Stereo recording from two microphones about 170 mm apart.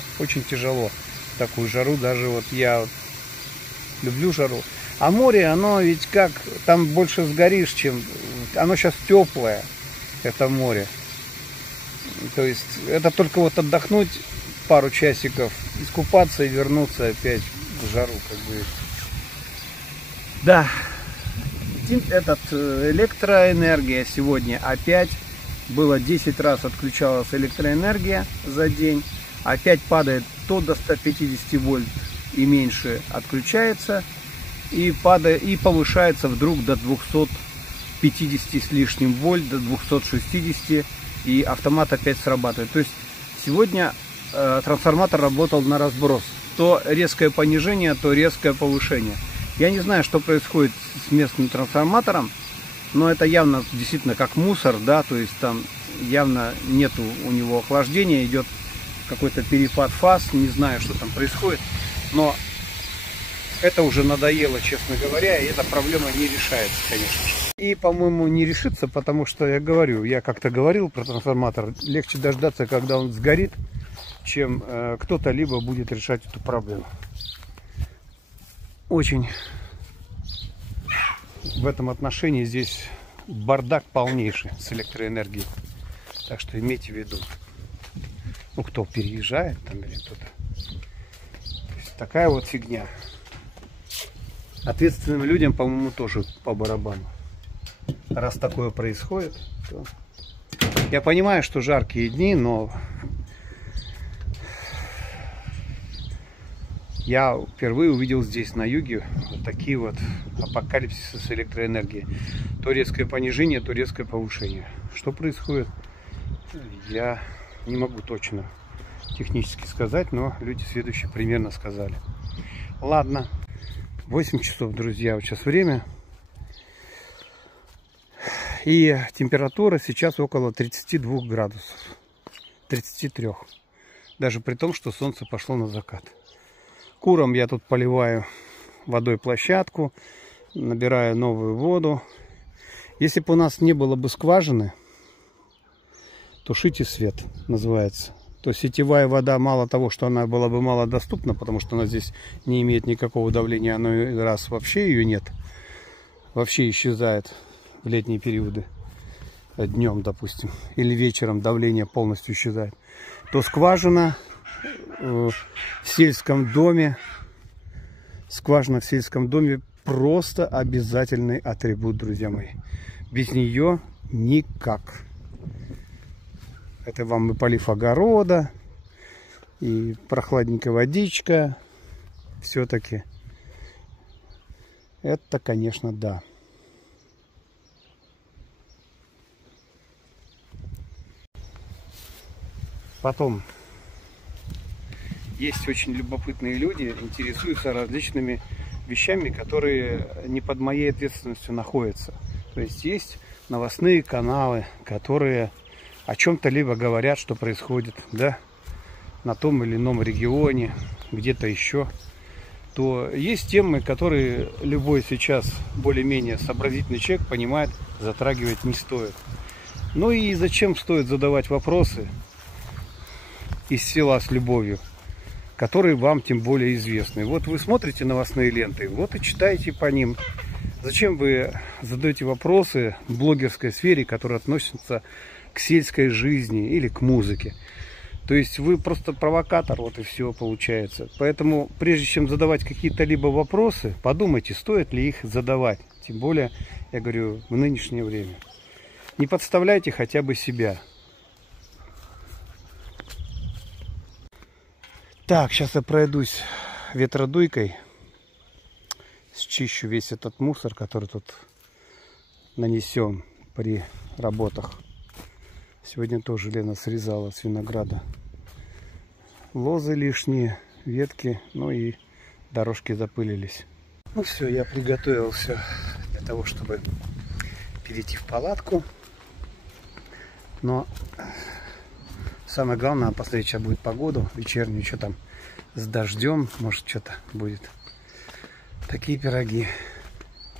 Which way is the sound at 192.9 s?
15° left (ahead or behind).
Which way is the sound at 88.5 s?
Centre (ahead or behind).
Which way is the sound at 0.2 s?
5° left (ahead or behind).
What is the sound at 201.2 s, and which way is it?
Speech, 10° left (ahead or behind).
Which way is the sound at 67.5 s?
15° left (ahead or behind).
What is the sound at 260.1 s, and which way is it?
Speech, 10° left (ahead or behind).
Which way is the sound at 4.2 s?
5° left (ahead or behind).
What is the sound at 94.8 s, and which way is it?
Speech, 10° left (ahead or behind).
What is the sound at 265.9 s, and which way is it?
Speech, 10° left (ahead or behind).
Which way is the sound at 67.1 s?
50° left (ahead or behind).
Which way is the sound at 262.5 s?
10° left (ahead or behind).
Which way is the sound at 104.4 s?
20° left (ahead or behind).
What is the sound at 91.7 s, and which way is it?
Speech, 10° left (ahead or behind).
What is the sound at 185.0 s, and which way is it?
Speech, 25° left (ahead or behind).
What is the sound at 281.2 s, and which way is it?
Sniff, 20° left (ahead or behind).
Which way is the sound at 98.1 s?
10° left (ahead or behind).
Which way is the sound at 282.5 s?
15° left (ahead or behind).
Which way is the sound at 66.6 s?
55° left (ahead or behind).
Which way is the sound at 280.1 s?
20° left (ahead or behind).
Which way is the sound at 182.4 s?
20° left (ahead or behind).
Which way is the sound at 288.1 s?
10° left (ahead or behind).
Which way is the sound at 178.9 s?
15° left (ahead or behind).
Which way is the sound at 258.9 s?
10° left (ahead or behind).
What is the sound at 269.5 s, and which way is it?
Speech, 20° left (ahead or behind).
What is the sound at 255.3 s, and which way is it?
Speech, 5° left (ahead or behind).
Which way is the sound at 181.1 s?
35° left (ahead or behind).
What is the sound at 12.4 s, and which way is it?
Speech, 5° left (ahead or behind).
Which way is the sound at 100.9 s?
Centre (ahead or behind).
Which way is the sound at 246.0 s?
10° left (ahead or behind).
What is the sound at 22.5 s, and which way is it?
Speech, 5° left (ahead or behind).